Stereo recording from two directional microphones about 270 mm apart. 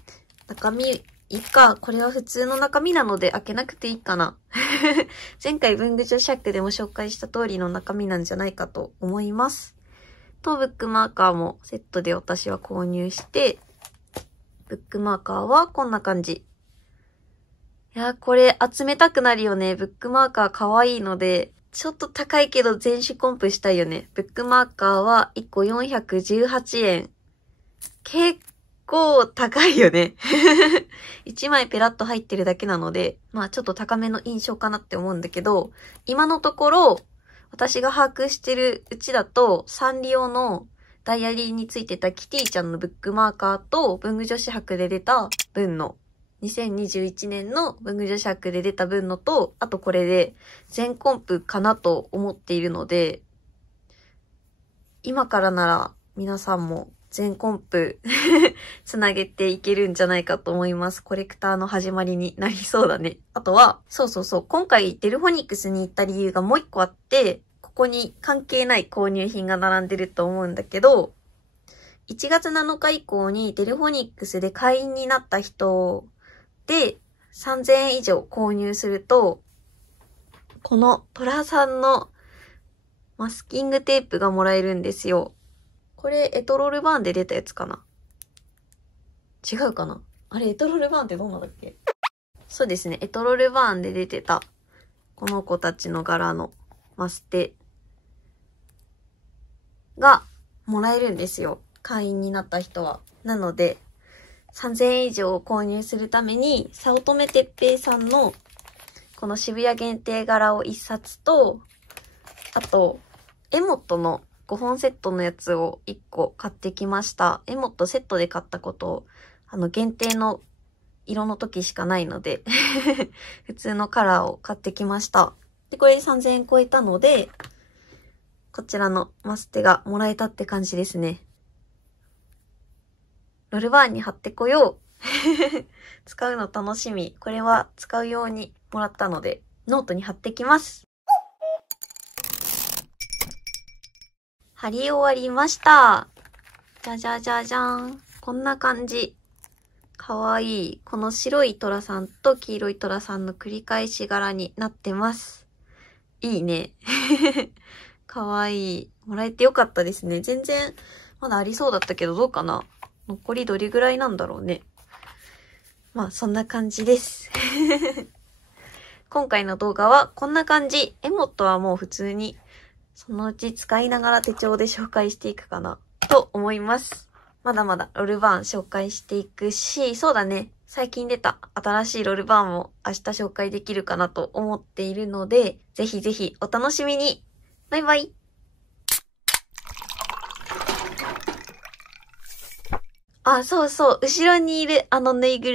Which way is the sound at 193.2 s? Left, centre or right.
Centre.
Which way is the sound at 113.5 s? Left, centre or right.
Centre.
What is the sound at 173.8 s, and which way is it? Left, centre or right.
A woman's voice, centre.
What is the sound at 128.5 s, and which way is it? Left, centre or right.
Speech, centre.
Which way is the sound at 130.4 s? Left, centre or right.
Centre.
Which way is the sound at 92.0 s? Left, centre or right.
Centre.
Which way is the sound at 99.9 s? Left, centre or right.
Centre.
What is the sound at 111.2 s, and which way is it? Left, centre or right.
Speech, centre.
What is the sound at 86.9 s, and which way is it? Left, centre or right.
Speech, centre.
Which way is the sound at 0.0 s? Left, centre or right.
Centre.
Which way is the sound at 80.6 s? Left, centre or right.
Centre.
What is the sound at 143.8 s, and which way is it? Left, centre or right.
Clink, centre.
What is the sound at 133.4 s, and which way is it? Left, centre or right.
Speech, centre.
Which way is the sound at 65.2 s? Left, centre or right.
Centre.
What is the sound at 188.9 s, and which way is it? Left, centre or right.
Water, centre.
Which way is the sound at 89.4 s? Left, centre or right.
Centre.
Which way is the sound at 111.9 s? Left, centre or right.
Centre.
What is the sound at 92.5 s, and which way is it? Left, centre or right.
A woman's voice, centre.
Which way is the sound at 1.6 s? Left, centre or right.
Centre.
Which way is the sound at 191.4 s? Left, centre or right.
Centre.